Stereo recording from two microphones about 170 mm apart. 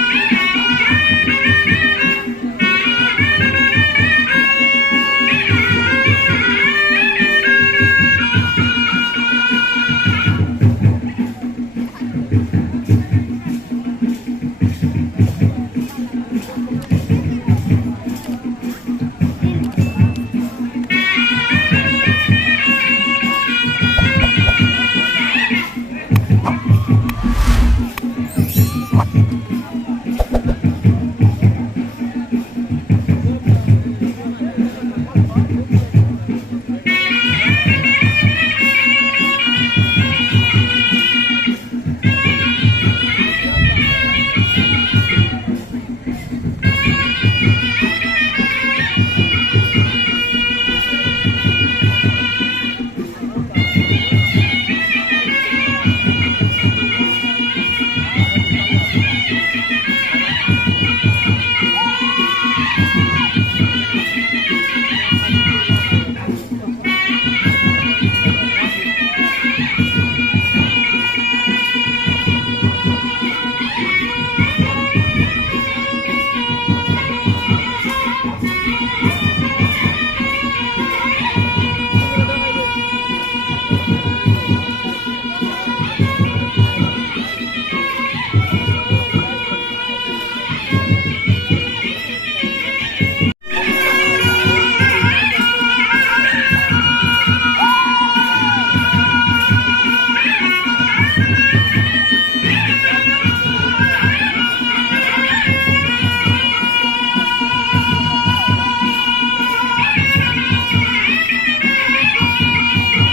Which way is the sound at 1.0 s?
70° left (ahead or behind).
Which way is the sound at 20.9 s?
75° left (ahead or behind).